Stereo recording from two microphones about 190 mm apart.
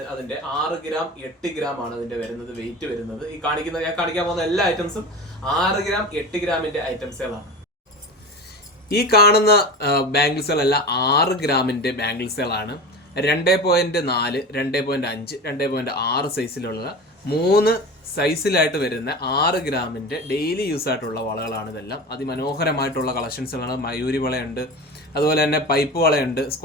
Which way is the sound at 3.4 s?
5° left (ahead or behind).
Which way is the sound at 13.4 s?
55° left (ahead or behind).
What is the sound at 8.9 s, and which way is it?
Speech, 55° left (ahead or behind).